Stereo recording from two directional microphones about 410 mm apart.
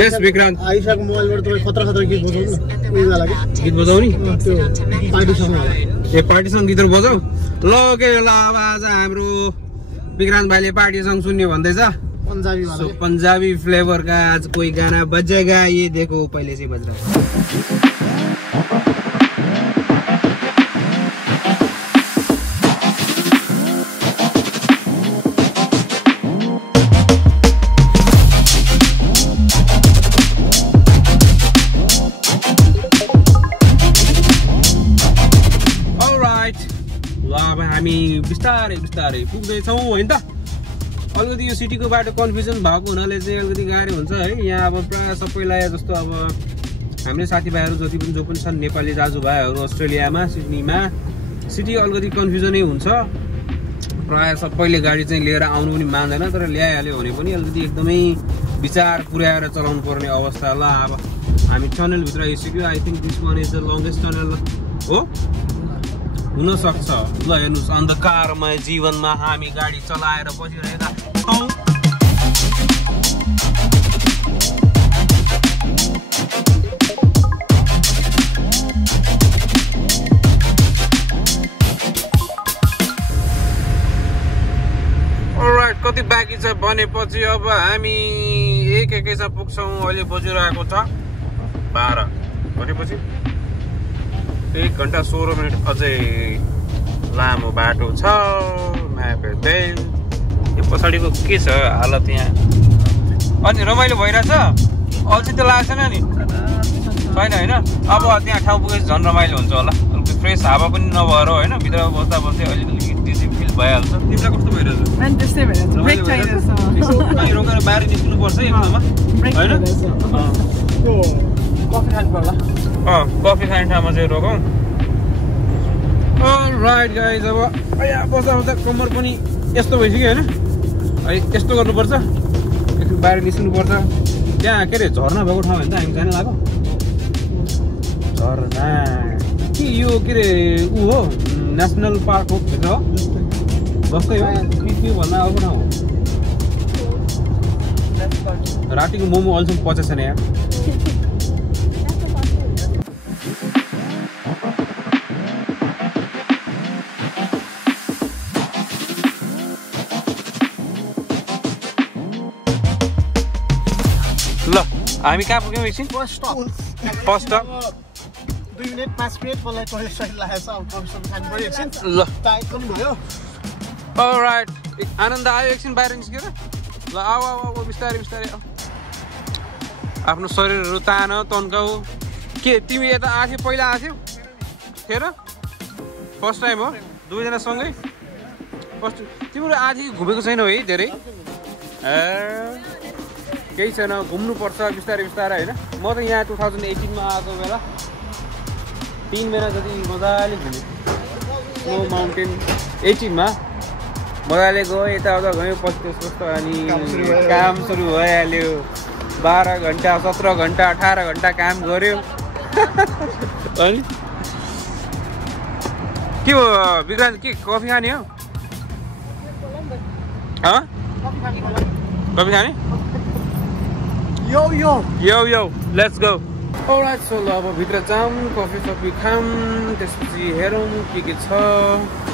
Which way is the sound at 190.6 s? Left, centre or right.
Right.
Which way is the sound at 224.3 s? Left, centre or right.
Centre.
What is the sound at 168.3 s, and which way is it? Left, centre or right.
Music, centre.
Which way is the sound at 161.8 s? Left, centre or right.
Centre.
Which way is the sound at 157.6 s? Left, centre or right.
Centre.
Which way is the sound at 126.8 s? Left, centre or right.
Right.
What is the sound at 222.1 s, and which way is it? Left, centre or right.
Speech, right.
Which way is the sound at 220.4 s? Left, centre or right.
Centre.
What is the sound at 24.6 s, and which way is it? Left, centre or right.
Music, centre.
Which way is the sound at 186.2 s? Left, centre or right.
Centre.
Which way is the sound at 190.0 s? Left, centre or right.
Centre.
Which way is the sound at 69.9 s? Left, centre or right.
Centre.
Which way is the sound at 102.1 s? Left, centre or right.
Centre.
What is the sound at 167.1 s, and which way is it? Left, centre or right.
Speech, centre.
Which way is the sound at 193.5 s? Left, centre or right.
Centre.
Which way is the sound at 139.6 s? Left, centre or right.
Centre.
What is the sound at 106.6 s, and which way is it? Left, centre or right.
Vehicle, centre.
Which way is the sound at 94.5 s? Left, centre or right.
Centre.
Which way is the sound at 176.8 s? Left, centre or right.
Centre.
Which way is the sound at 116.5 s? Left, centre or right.
Centre.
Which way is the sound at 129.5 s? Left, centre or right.
Right.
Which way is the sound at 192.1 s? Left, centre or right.
Centre.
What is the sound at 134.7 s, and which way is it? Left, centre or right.
Speech, centre.